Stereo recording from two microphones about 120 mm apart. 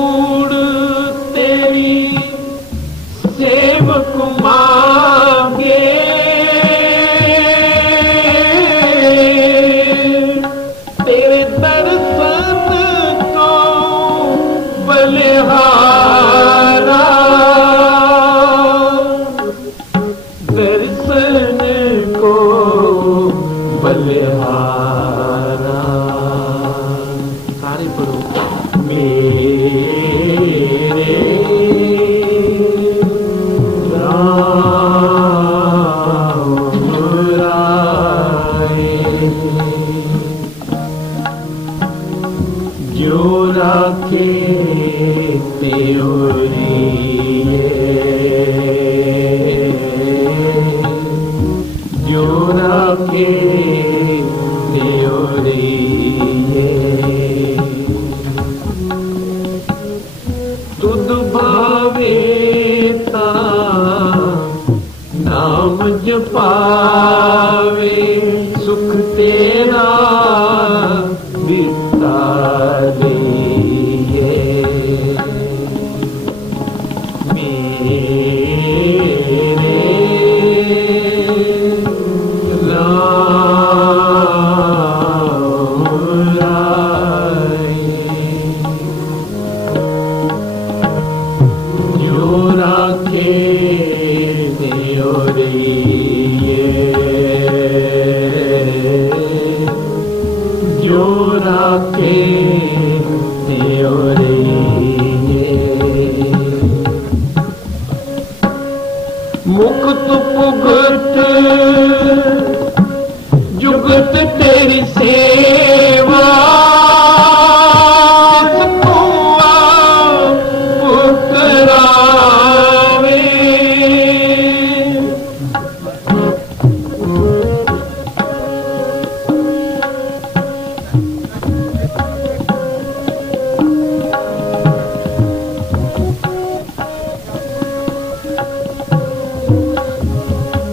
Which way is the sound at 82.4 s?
45° left (ahead or behind).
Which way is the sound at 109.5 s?
40° left (ahead or behind).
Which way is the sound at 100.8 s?
40° left (ahead or behind).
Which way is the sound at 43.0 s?
45° left (ahead or behind).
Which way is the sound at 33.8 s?
40° left (ahead or behind).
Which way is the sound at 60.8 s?
40° left (ahead or behind).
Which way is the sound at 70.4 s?
40° left (ahead or behind).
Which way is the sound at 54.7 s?
40° left (ahead or behind).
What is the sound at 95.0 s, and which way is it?
Mantra, 40° left (ahead or behind).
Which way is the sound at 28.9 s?
45° left (ahead or behind).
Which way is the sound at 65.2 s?
40° left (ahead or behind).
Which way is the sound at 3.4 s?
45° left (ahead or behind).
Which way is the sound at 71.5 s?
45° left (ahead or behind).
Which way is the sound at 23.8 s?
45° left (ahead or behind).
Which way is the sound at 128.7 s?
40° left (ahead or behind).